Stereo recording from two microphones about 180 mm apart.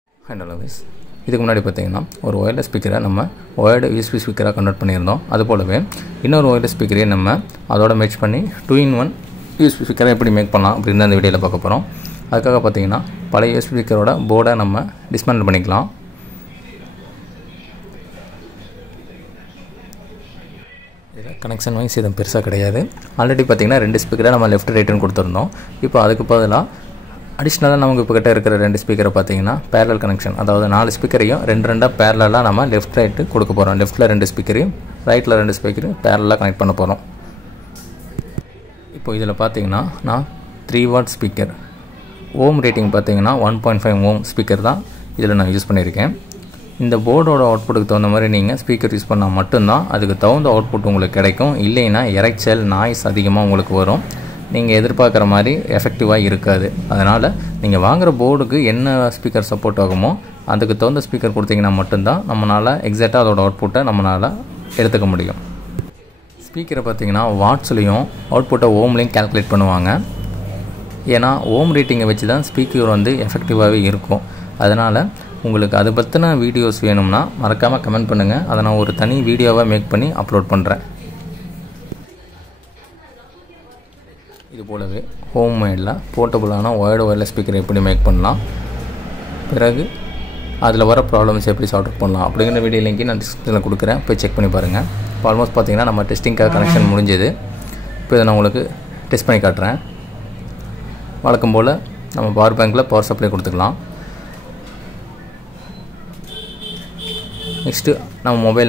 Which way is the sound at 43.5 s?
15° left (ahead or behind).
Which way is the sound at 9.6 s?
25° left (ahead or behind).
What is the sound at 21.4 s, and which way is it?
Speech, 30° left (ahead or behind).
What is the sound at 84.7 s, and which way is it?
Speech, 20° left (ahead or behind).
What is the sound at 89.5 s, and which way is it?
Speech, 25° left (ahead or behind).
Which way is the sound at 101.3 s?
15° left (ahead or behind).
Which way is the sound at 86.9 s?
20° left (ahead or behind).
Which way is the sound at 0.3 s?
15° left (ahead or behind).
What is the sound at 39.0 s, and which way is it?
Speech, 20° left (ahead or behind).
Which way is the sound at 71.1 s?
15° left (ahead or behind).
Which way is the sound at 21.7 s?
30° left (ahead or behind).